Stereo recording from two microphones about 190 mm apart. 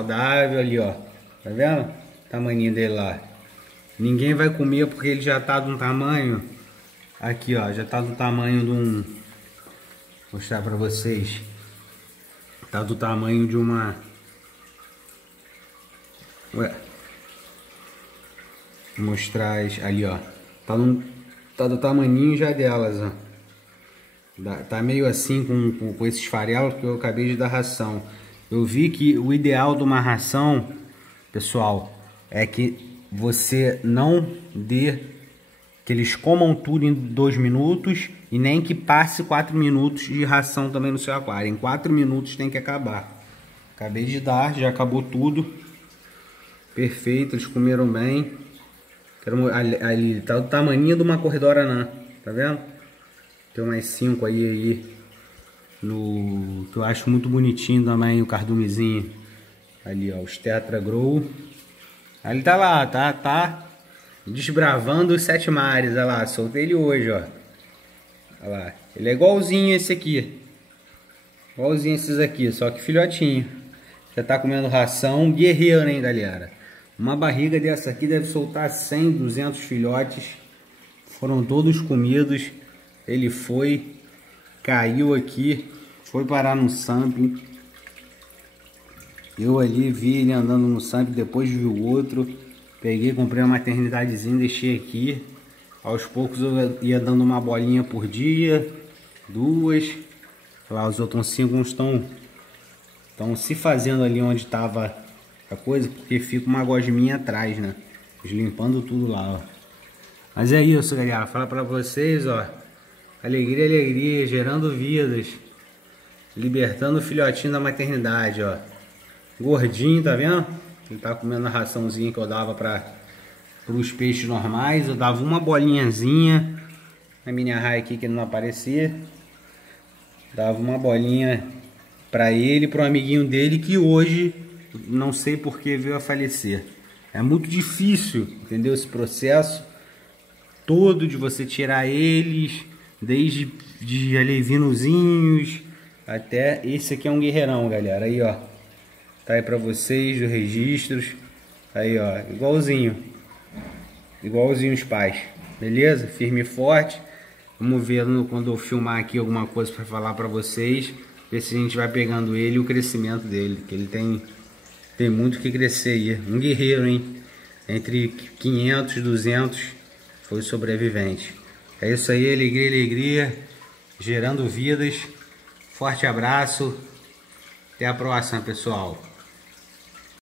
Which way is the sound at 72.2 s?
5° right (ahead or behind).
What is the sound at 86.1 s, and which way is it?
Speech, 5° left (ahead or behind).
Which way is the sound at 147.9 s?
15° right (ahead or behind).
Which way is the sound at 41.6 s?
15° left (ahead or behind).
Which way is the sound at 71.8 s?
20° right (ahead or behind).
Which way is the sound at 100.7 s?
20° left (ahead or behind).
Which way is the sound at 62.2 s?
Centre (ahead or behind).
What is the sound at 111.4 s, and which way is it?
Speech, 5° right (ahead or behind).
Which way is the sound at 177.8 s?
5° right (ahead or behind).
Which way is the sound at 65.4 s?
10° right (ahead or behind).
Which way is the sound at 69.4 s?
Centre (ahead or behind).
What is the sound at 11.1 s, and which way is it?
Speech, 10° left (ahead or behind).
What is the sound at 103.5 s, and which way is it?
Speech, 5° left (ahead or behind).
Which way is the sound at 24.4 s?
Centre (ahead or behind).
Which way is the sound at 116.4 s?
20° right (ahead or behind).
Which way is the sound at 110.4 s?
30° left (ahead or behind).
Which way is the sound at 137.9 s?
5° left (ahead or behind).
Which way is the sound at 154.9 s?
5° right (ahead or behind).